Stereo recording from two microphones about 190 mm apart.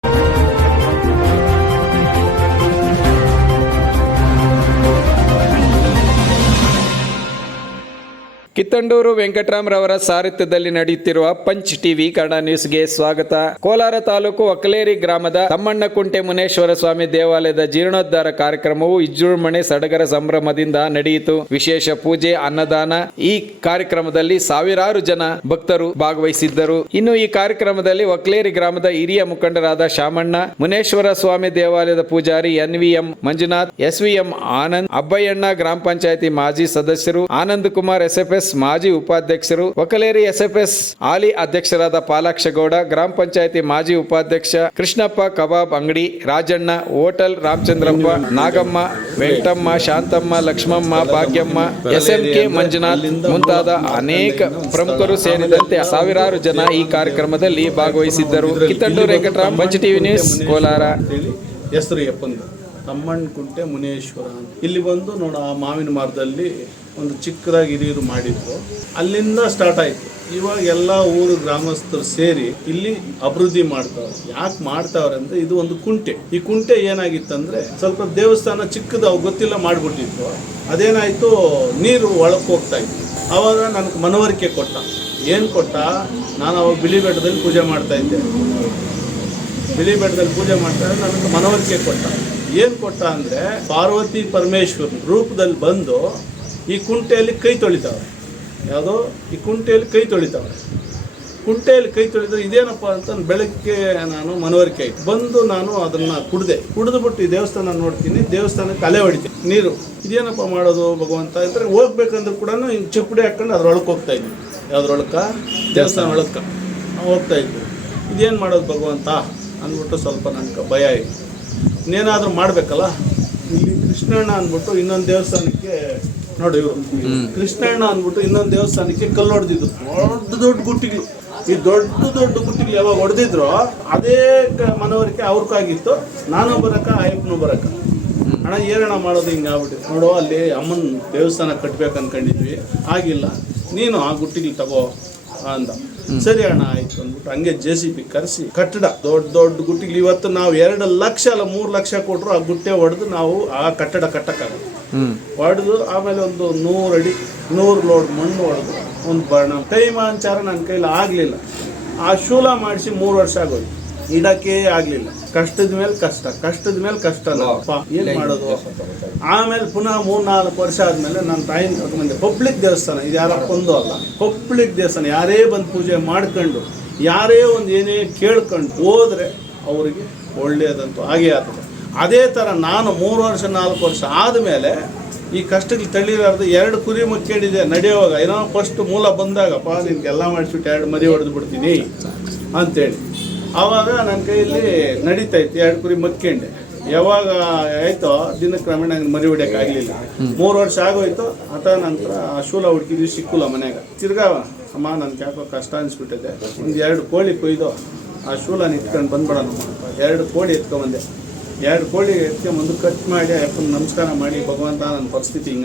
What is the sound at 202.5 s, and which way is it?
Speech, 15° right (ahead or behind).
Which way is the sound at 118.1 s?
Centre (ahead or behind).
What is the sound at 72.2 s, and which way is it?
A man's voice, 5° right (ahead or behind).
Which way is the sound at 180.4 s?
Centre (ahead or behind).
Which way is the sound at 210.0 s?
15° right (ahead or behind).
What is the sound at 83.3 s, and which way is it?
A man's voice, 5° right (ahead or behind).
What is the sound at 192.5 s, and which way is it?
Speech, 10° right (ahead or behind).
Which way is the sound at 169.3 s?
10° right (ahead or behind).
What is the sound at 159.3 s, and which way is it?
Speech, 15° right (ahead or behind).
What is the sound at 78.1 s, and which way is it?
A man's voice, centre (ahead or behind).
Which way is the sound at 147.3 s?
Centre (ahead or behind).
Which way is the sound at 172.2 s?
15° right (ahead or behind).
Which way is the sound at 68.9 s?
5° right (ahead or behind).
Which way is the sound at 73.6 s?
Centre (ahead or behind).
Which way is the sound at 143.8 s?
Centre (ahead or behind).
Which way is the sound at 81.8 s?
5° right (ahead or behind).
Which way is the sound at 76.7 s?
Centre (ahead or behind).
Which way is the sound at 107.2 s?
Centre (ahead or behind).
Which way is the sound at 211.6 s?
15° right (ahead or behind).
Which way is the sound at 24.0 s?
Centre (ahead or behind).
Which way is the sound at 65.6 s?
Centre (ahead or behind).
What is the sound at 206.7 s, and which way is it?
Speech, 15° right (ahead or behind).